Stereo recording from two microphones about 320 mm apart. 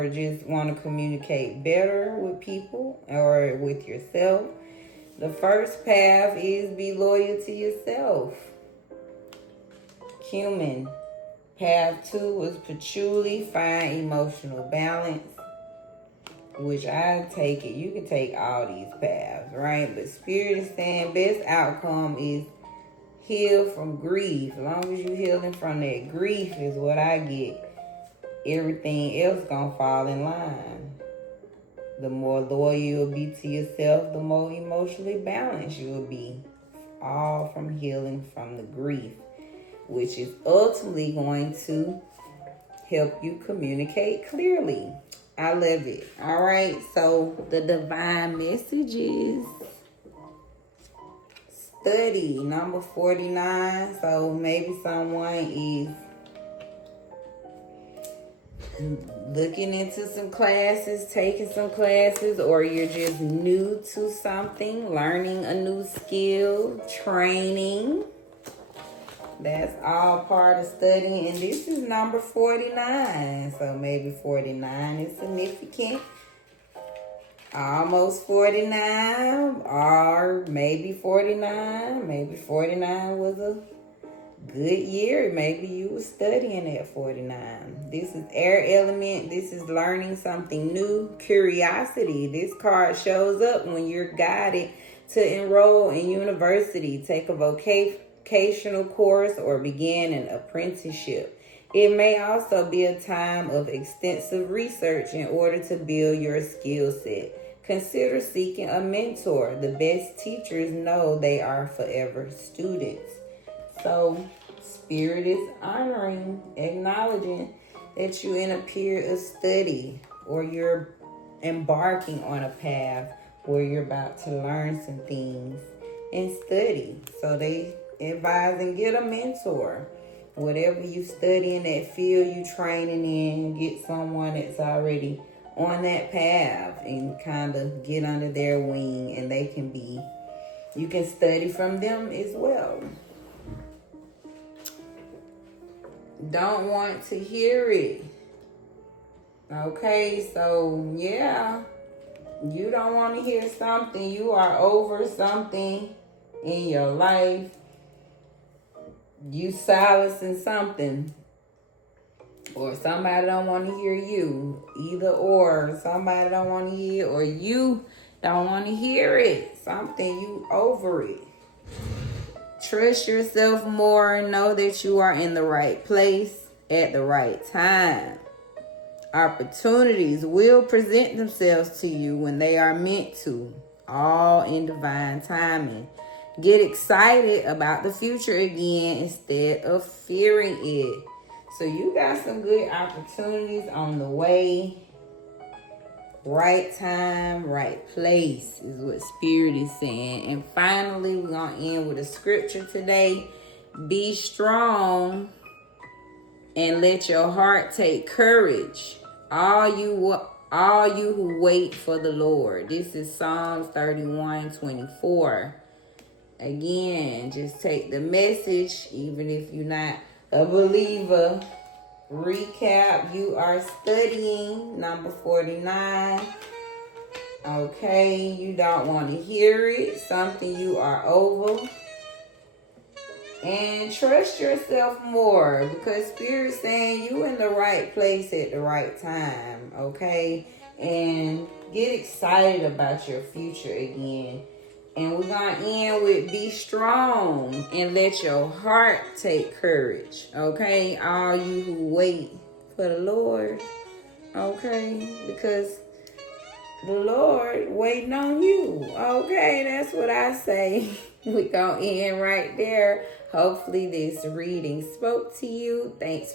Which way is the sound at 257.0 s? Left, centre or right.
Centre.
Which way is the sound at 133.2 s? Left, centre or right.
Centre.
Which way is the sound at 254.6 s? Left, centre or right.
Centre.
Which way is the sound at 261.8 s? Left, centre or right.
Centre.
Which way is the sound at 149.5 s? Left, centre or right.
Centre.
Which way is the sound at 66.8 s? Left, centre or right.
Centre.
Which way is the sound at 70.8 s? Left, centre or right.
Centre.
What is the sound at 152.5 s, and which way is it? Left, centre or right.
Speech, centre.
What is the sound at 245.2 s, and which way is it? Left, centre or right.
Speech, centre.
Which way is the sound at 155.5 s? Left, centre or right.
Centre.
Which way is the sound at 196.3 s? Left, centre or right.
Centre.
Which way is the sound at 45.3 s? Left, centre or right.
Centre.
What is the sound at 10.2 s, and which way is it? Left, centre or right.
Speech, centre.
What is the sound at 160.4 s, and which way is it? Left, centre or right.
Speech, centre.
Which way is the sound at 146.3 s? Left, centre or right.
Centre.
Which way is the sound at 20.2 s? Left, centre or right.
Centre.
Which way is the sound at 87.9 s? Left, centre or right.
Centre.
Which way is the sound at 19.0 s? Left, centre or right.
Centre.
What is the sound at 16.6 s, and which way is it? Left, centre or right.
Speech, centre.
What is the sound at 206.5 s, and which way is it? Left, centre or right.
A woman's voice, centre.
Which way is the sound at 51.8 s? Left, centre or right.
Centre.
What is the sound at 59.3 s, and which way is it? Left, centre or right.
Speech, centre.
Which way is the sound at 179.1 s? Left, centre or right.
Centre.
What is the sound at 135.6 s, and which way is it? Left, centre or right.
Speech, centre.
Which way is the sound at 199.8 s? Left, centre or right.
Centre.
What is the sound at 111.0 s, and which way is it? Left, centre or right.
Speech, centre.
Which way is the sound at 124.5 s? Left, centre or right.
Centre.